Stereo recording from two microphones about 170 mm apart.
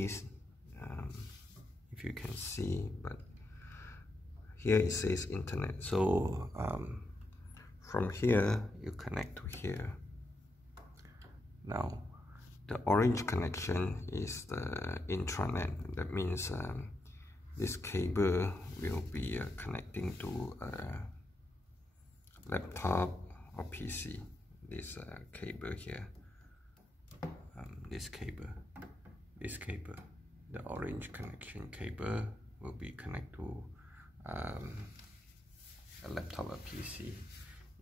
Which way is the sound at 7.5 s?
15° left (ahead or behind).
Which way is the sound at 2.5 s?
15° left (ahead or behind).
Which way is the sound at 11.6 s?
20° right (ahead or behind).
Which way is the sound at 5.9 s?
10° right (ahead or behind).